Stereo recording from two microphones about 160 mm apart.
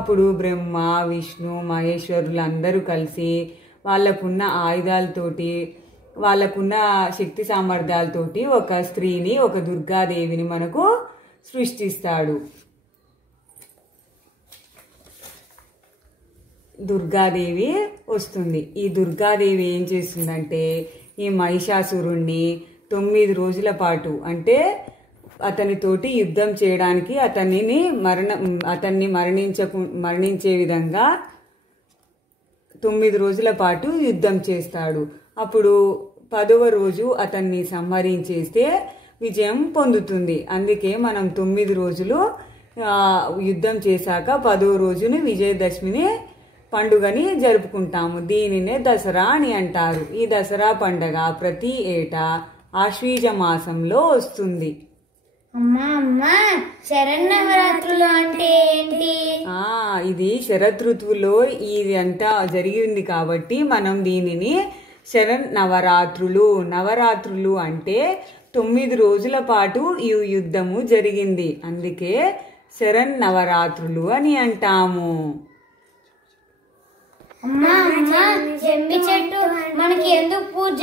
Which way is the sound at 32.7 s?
30° left (ahead or behind).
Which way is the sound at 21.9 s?
35° left (ahead or behind).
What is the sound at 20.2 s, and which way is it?
A woman's voice, 30° left (ahead or behind).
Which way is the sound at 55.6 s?
45° right (ahead or behind).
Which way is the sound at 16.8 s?
35° left (ahead or behind).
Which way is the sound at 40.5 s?
30° left (ahead or behind).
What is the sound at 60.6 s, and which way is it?
A woman's voice, 25° left (ahead or behind).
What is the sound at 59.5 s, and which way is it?
A woman's voice, 30° left (ahead or behind).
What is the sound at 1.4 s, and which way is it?
Speech, 35° left (ahead or behind).